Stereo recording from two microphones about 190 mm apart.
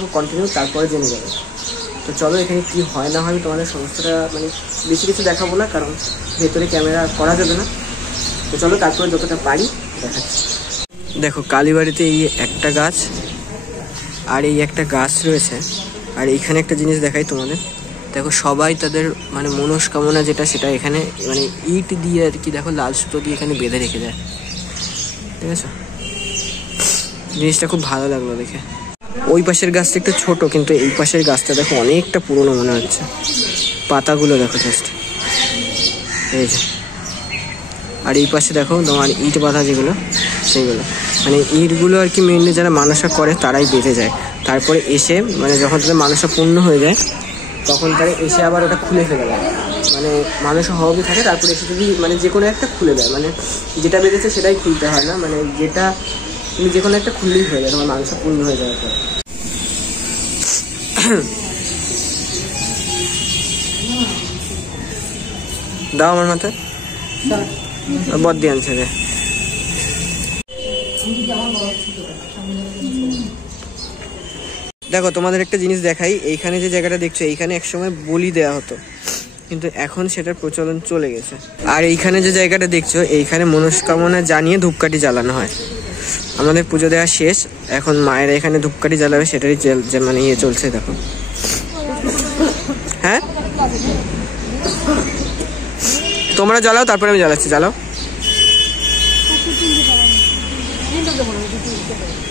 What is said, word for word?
Continue তারপরে জেনে যাবে। তো চলো এখানে কি হয় না হয় তোমাদের সমস্তটা মানে বেশি কিছু দেখাবো না, কারণ ভেতরে ক্যামেরা করা যাবে না। তো চলো তারপরে যতটা পারি দেখাচ্ছি। দেখো কালীবাড়িতে এই একটা গাছ আর এই একটা গাছ রয়েছে। আর এইখানে একটা জিনিস দেখাই তোমাদের, দেখো সবাই তাদের মানে মনস্কামনা যেটা সেটা এখানে মানে ইট দিয়ে আর কি দেখো লাল সুতো দিয়ে এখানে বেঁধে রেখে দেয়, ঠিক আছে? জিনিসটা খুব ভালো লাগলো দেখে। ওই পাশের গাছটা একটু ছোট, কিন্তু এই পাশের গাছটা দেখো অনেকটা পুরনো মনে হচ্ছে। পাতাগুলো দেখো জাস্ট এই যে। আর এই পাশে দেখো তোমার ইট বাঁধা যেগুলো সেইগুলো, মানে ইটগুলো আর কি মেনলি যারা মানসা করে তারাই বেঁধে যায়। তারপরে এসে মানে যখন তাদের মানসা পূর্ণ হয়ে যায় তখন তারা এসে আবার ওটা খুলে ফেলে দেয়, মানে মানসা হওয়াবি থাকে। তারপরে এসে যদি মানে যে কোনো একটা খুলে দেয়, মানে যেটা বেঁধেছে সেটাই খুলতে হয় না, মানে যেটা তুমি যে কোনো একটা খুললেই হয়ে যায় তোমার মানসা পূর্ণ হয়ে যাওয়ার পর। দাও আমার মাথায় বদ্দি আনছে রে। দেখো তোমাদের একটা জিনিস দেখাই, এইখানে যে জায়গাটা দেখছো এইখানে একসময় বলি দেওয়া হতো, কিন্তু এখন সেটার প্রচলন চলে গেছে। আর এইখানে যে জায়গাটা দেখছো এইখানে মনস্কামনা জানিয়ে ধূপকাঠি জ্বালানো হয়। আমাদের পুজো দেওয়া শেষ, এখন মায়েরা এখানে ধূপকাঠি জ্বালাবে, সেটারই মানে ইয়ে চলছে দেখো। হ্যাঁ তোমরা জ্বালাও, তারপরে আমি জ্বালাচ্ছি, জ্বালাও।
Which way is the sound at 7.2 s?
10° right (ahead or behind).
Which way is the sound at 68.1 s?
5° right (ahead or behind).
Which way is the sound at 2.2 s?
5° right (ahead or behind).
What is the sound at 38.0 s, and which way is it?
Speech, centre (ahead or behind).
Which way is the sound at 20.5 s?
Centre (ahead or behind).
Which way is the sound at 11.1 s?
Centre (ahead or behind).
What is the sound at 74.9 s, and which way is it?
Speech, centre (ahead or behind).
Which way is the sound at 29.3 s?
Centre (ahead or behind).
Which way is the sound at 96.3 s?
5° right (ahead or behind).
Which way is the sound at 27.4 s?
Centre (ahead or behind).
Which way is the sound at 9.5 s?
15° right (ahead or behind).